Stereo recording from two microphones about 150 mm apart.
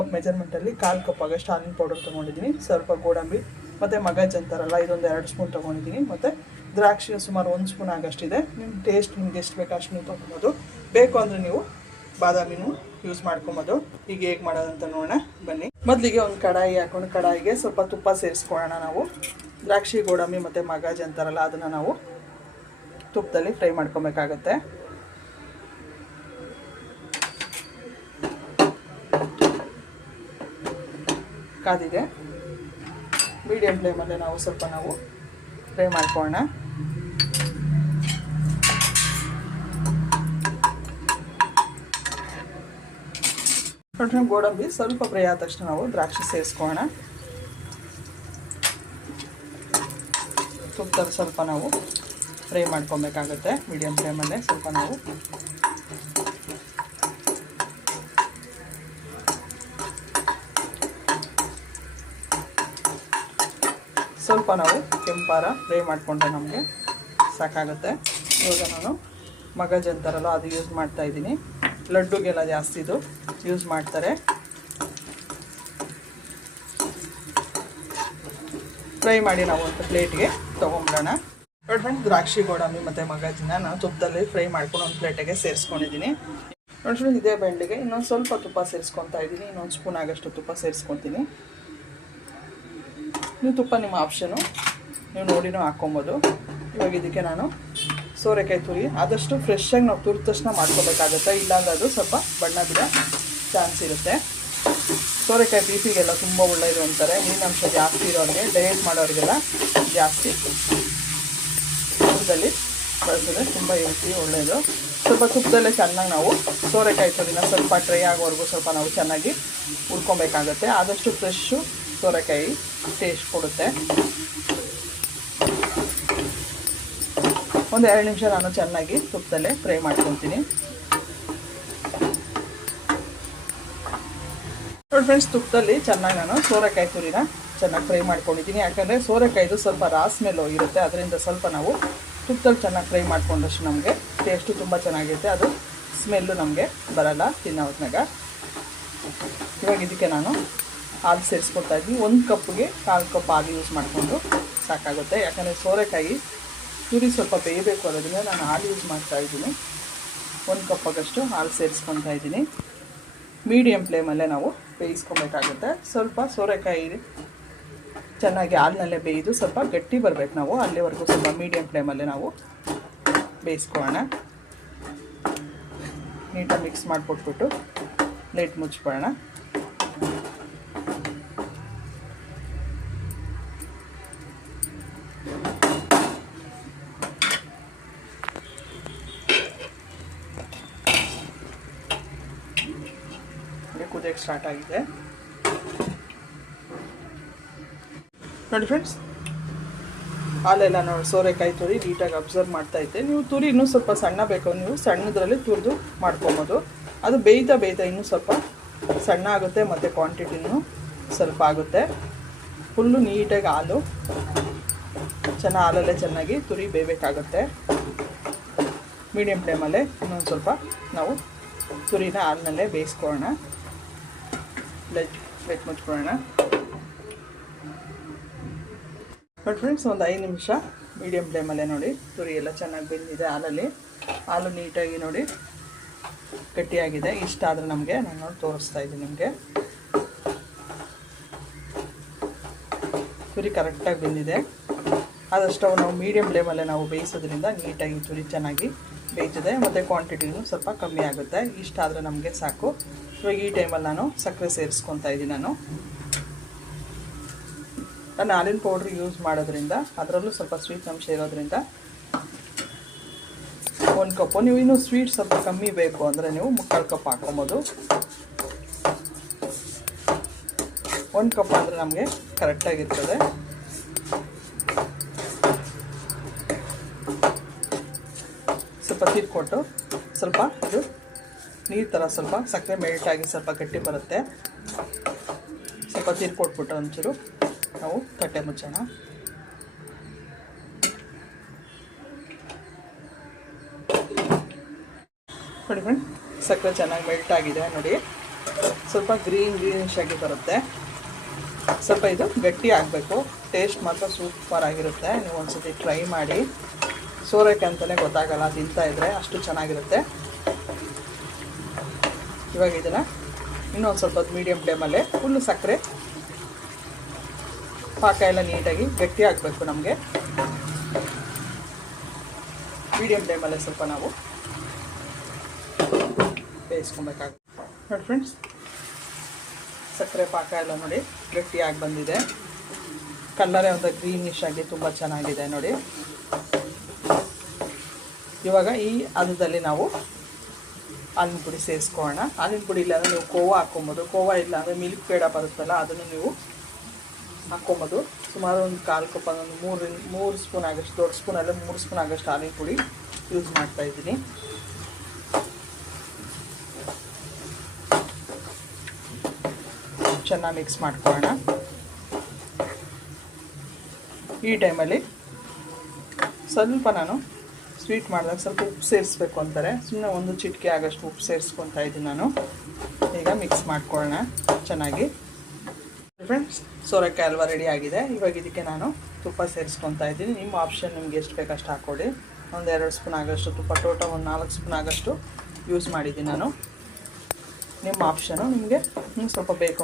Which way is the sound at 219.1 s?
Centre (ahead or behind).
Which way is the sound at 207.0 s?
Centre (ahead or behind).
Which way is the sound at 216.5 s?
Centre (ahead or behind).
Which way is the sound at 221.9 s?
Centre (ahead or behind).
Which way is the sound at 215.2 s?
Centre (ahead or behind).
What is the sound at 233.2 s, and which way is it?
Speech, 20° right (ahead or behind).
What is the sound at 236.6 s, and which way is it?
Speech, 5° right (ahead or behind).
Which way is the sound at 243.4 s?
Centre (ahead or behind).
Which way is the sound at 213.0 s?
Centre (ahead or behind).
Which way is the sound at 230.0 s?
10° right (ahead or behind).